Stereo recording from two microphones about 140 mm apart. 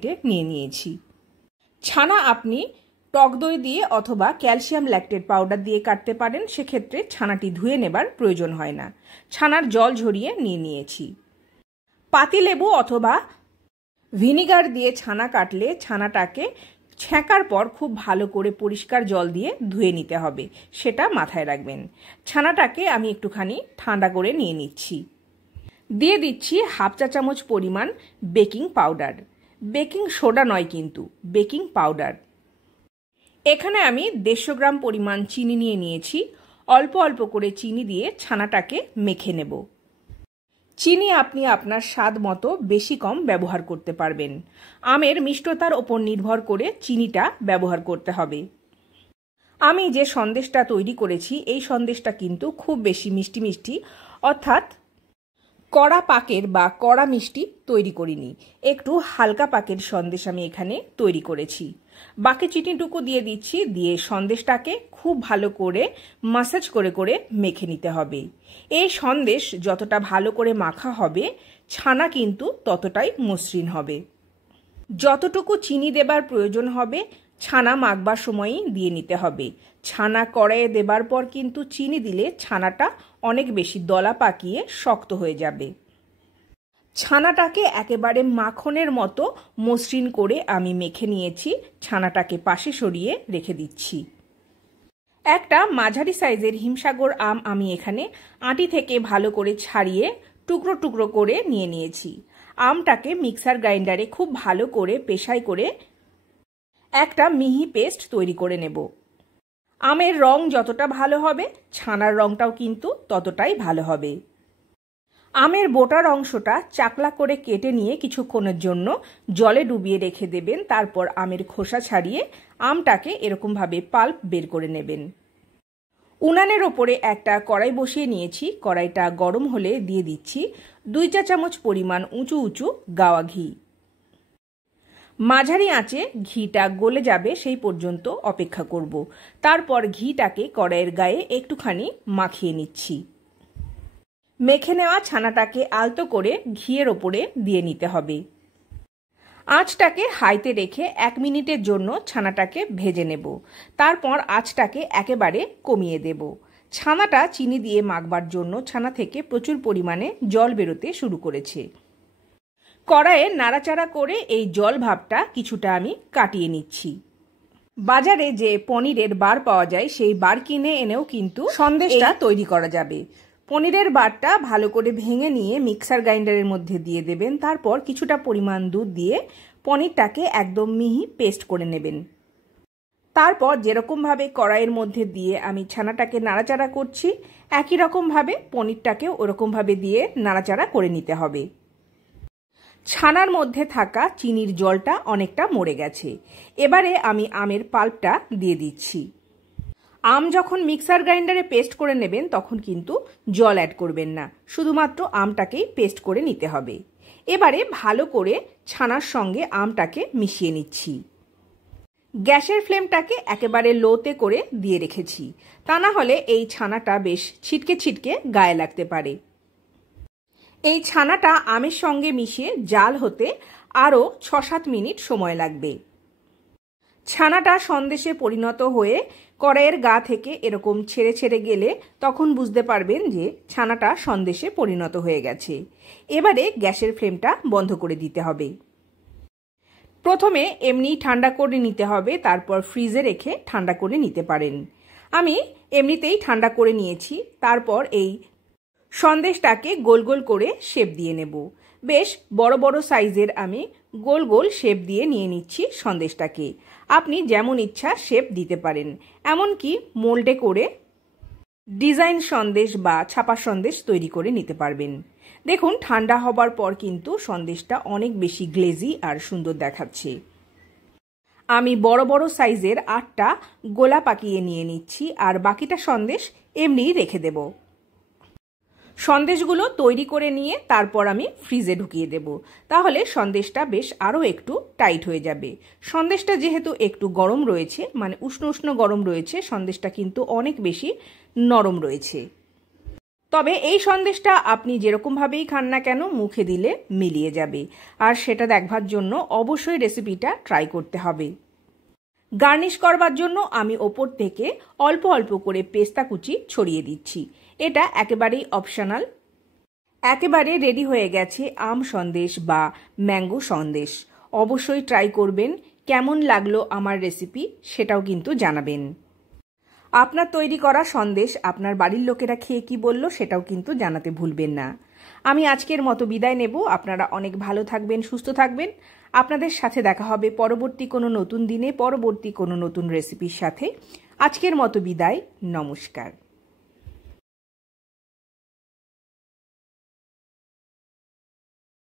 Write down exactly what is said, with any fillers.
নিয়ে নিয়েছি। ছানা আপনি টক দই দিয়ে অথবা ক্যালসিয়াম ল্যাকটেট পাউডার দিয়ে কাটতে পারেন, সেক্ষেত্রে ছানাটি ধুয়ে নেবার প্রয়োজন হয় না। ছানার জল ঝরিয়ে নিয়ে নিয়েছি। পাতিলেবু অথবা ভিনিগার দিয়ে ছানা কাটলে ছানাটাকে ছ্যাঁকার পর খুব ভালো করে পরিষ্কার জল দিয়ে ধুয়ে নিতে হবে, সেটা মাথায় রাখবেন। ছানাটাকে আমি একটুখানি ঠান্ডা করে নিয়ে নিচ্ছি। দিয়ে দিচ্ছি হাফ চা চামচ পরিমাণ বেকিং পাউডার। বেকিং সোডা নয় কিন্তু, বেকিং পাউডার। এখানে আমি দেড়শো গ্রাম পরিমাণ চিনি নিয়ে নিয়েছি। অল্প অল্প করে চিনি দিয়ে ছানাটাকে মেখে নেব। চিনি আপনি আপনার স্বাদ মতো বেশি কম ব্যবহার করতে পারবেন। আমের মিষ্টতার ওপর নির্ভর করে চিনিটা ব্যবহার করতে হবে। আমি যে সন্দেশটা তৈরি করেছি এই সন্দেশটা কিন্তু খুব বেশি মিষ্টি মিষ্টি অর্থাৎ কড়া পাকের বা কড়া মিষ্টি তৈরি করিনি, একটু হালকা পাকের সন্দেশ আমি এখানে তৈরি করেছি। বাকি চিনিটুকু দিয়ে দিচ্ছি, দিয়ে সন্দেশটাকে খুব ভালো করে মাসাজ করে করে মেখে নিতে হবে। এই সন্দেশ যতটা ভালো করে মাখা হবে ছানা কিন্তু ততটাই মসৃণ হবে। যতটুকু চিনি দেবার প্রয়োজন হবে ছানা মাখবার সময়ই দিয়ে নিতে হবে। ছানা কড়াইয়ে দেবার পর কিন্তু চিনি দিলে ছানাটা অনেক বেশি দলা পাকিয়ে শক্ত হয়ে যাবে। ছানাটাকে একেবারে মাখনের মতো মসৃণ করে আমি মেখে নিয়েছি। ছানাটাকে পাশে সরিয়ে রেখে দিচ্ছি। একটা মাঝারি সাইজের হিমসাগর আম আমি এখানে আঁটি থেকে ভালো করে ছাড়িয়ে টুকরো টুকরো করে নিয়ে নিয়েছি। আমটাকে মিক্সার গ্রাইন্ডারে খুব ভালো করে পেশাই করে একটা মিহি পেস্ট তৈরি করে নেব। আমের রং যতটা ভালো হবে ছানার রংটাও কিন্তু ততটাই ভালো হবে। আমের বোটার অংশটা চাকলা করে কেটে নিয়ে কিছুক্ষণের জন্য জলে ডুবিয়ে রেখে দেবেন। তারপর আমের খোসা ছাড়িয়ে আমটাকে এরকমভাবে পাল্প বের করে নেবেন। উনানের ওপরে একটা কড়াই বসিয়ে নিয়েছি। কড়াইটা গরম হলে দিয়ে দিচ্ছি দুই চা চামচ পরিমাণ উঁচু উঁচু গাওয়া ঘি। মাঝারি আঁচে ঘিটা গলে যাবে সেই পর্যন্ত অপেক্ষা করব। তারপর ঘিটাকে কড়াইয়ের গায়ে একটুখানি মাখিয়ে নিচ্ছি। মেখে নেওয়া ছানাটাকে আলতো করে ঘিয়ের ওপরে দিয়ে নিতে হবে। আঁচটাকে হাইতে রেখে এক মিনিটের জন্য ছানাটাকে ভেজে নেব। তারপর আঁচটাকে একেবারে কমিয়ে দেব। ছানাটা চিনি দিয়ে মাখবার জন্য ছানা থেকে প্রচুর পরিমাণে জল বেরোতে শুরু করেছে। কড়াইয়ে নাড়াচাড়া করে এই জল ভাবটা কিছুটা আমি কাটিয়ে নিচ্ছি। বাজারে যে পনিরের বার পাওয়া যায় সেই বার কিনে এনেও কিন্তু সন্দেশটা তৈরি করা যাবে। পনিরের বারটা ভালো করে ভেঙে নিয়ে মিক্সার গ্রাইন্ডারের মধ্যে দিয়ে দেবেন। তারপর কিছুটা পরিমাণ দুধ দিয়ে পনিরটাকে একদম মিহি পেস্ট করে নেবেন। তারপর যেরকমভাবে কড়াইয়ের মধ্যে দিয়ে আমি ছানাটাকে নাড়াচাড়া করছি, একই রকমভাবে পনিরটাকেও ওরকমভাবে দিয়ে নাড়াচাড়া করে নিতে হবে। ছানার মধ্যে থাকা চিনির জলটা অনেকটা মরে গেছে। এবারে আমি আমের পাল্পটা দিয়ে দিচ্ছি। আম যখন মিক্সার গ্রাইন্ডারে পেস্ট করে নেবেন তখন কিন্তু জল অ্যাড করবেন না, শুধুমাত্র আমটাকেই পেস্ট করে নিতে হবে। এবারে ভালো করে ছানার সঙ্গে আমটাকে মিশিয়ে নিচ্ছি। গ্যাসের ফ্লেমটাকে একেবারে লোতে করে দিয়ে রেখেছি, তা না হলে এই ছানাটা বেশ ছিটকে ছিটকে গায়ে লাগতে পারে। এই ছানাটা আমের সঙ্গে মিশিয়ে জাল হতে আরও ছ সাত মিনিট সময় লাগবে। ছানাটা সন্দেশে পরিণত হয়ে কড়াইয়ের গা থেকে এরকম ছেড়ে ছেড়ে গেলে তখন বুঝতে পারবেন যে ছানাটা সন্দেশে পরিণত হয়ে গেছে। এবারে গ্যাসের ফ্লেমটা বন্ধ করে দিতে হবে। প্রথমে এমনি ঠান্ডা করে নিতে হবে, তারপর ফ্রিজে রেখে ঠান্ডা করে নিতে পারেন। আমি এমনিতেই ঠান্ডা করে নিয়েছি। তারপর এই সন্দেশটাকে গোল গোল করে শেপ দিয়ে নেব। বেশ বড় বড় সাইজের আমি গোল গোল শেপ দিয়ে নিয়ে নিচ্ছি সন্দেশটাকে। আপনি যেমন ইচ্ছা শেপ দিতে পারেন, এমনকি মোল্ডে করে ডিজাইন সন্দেশ বা ছাপা সন্দেশ তৈরি করে নিতে পারবেন। দেখুন ঠান্ডা হবার পর কিন্তু সন্দেশটা অনেক বেশি গ্লেজি আর সুন্দর দেখাচ্ছে। আমি বড় বড় সাইজের আটটা গোলা পাকিয়ে নিয়ে নিচ্ছি, আর বাকিটা সন্দেশ এমনিই রেখে দেব। সন্দেশগুলো তৈরি করে নিয়ে তারপর আমি ফ্রিজে ঢুকিয়ে দেব, তাহলে সন্দেশটা বেশ আরও একটু টাইট হয়ে যাবে। সন্দেশটা যেহেতু একটু গরম রয়েছে, মানে উষ্ণ উষ্ণ গরম রয়েছে, সন্দেশটা কিন্তু অনেক বেশি নরম রয়েছে। তবে এই সন্দেশটা আপনি যেরকমভাবেই খান না কেন মুখে দিলে মিলিয়ে যাবে, আর সেটা দেখবার জন্য অবশ্যই রেসিপিটা ট্রাই করতে হবে। গার্নিশ করবার জন্য আমি ওপর থেকে অল্প অল্প করে পেস্তা কুচি ছড়িয়ে দিচ্ছি। এটা একেবারেই অপশনাল। একেবারে রেডি হয়ে গেছে আম সন্দেশ বা ম্যাঙ্গো সন্দেশ। অবশ্যই ট্রাই করবেন। কেমন লাগলো আমার রেসিপি সেটাও কিন্তু জানাবেন। আপনার তৈরি করা সন্দেশ আপনার বাড়ির লোকেরা খেয়ে কি বলল সেটাও কিন্তু জানাতে ভুলবেন না। আমি আজকের মতো বিদায় নেব। আপনারা অনেক ভালো থাকবেন, সুস্থ থাকবেন। আপনাদের সাথে দেখা হবে পরবর্তী কোনো নতুন দিনে, পরবর্তী কোনো নতুন রেসিপির সাথে। আজকের মতো বিদায়, নমস্কার।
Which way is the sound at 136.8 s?
10° right (ahead or behind).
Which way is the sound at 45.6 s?
5° right (ahead or behind).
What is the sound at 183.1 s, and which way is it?
Speech, 25° right (ahead or behind).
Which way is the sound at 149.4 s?
5° right (ahead or behind).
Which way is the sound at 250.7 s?
15° right (ahead or behind).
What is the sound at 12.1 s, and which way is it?
A woman's voice, 15° right (ahead or behind).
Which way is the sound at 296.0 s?
10° left (ahead or behind).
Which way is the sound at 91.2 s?
15° right (ahead or behind).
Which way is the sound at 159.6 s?
5° right (ahead or behind).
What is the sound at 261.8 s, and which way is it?
A woman's voice, 10° right (ahead or behind).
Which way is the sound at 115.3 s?
20° right (ahead or behind).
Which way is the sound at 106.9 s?
20° right (ahead or behind).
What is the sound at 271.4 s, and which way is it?
A woman's voice, 10° right (ahead or behind).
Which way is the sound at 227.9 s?
10° right (ahead or behind).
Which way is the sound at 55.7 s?
40° right (ahead or behind).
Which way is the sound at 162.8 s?
10° right (ahead or behind).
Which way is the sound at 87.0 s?
30° right (ahead or behind).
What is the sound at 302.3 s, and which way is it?
Speech, 15° right (ahead or behind).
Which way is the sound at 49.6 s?
15° right (ahead or behind).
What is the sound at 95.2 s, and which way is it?
A woman's voice, 15° right (ahead or behind).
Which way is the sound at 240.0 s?
5° right (ahead or behind).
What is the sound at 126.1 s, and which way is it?
Speech, 10° right (ahead or behind).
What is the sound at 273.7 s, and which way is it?
A woman's voice, 5° right (ahead or behind).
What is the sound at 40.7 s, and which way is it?
Speech, 30° right (ahead or behind).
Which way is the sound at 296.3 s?
5° right (ahead or behind).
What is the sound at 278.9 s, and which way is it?
A woman's voice, 15° right (ahead or behind).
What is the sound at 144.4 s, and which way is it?
Speech, 20° right (ahead or behind).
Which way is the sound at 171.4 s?
30° right (ahead or behind).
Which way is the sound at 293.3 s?
10° right (ahead or behind).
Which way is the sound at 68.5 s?
15° right (ahead or behind).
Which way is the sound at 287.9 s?
Centre (ahead or behind).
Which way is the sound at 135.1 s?
10° right (ahead or behind).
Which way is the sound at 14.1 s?
25° right (ahead or behind).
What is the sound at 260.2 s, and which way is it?
A woman's voice, 10° right (ahead or behind).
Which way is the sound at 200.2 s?
15° right (ahead or behind).